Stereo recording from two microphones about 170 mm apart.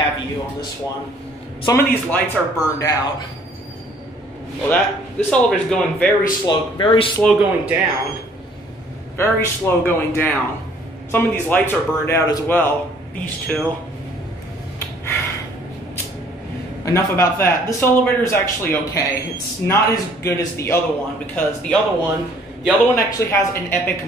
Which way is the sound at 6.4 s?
30° left (ahead or behind).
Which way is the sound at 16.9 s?
15° left (ahead or behind).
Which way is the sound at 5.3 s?
10° left (ahead or behind).